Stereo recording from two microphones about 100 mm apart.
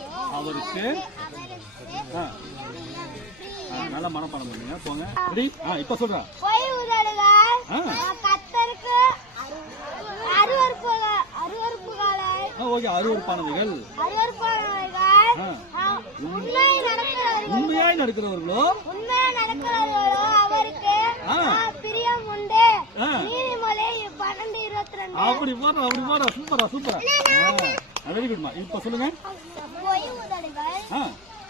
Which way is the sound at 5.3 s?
40° left (ahead or behind).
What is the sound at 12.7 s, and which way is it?
Speech, 40° left (ahead or behind).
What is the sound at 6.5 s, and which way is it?
Children playing, 30° left (ahead or behind).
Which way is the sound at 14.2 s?
30° left (ahead or behind).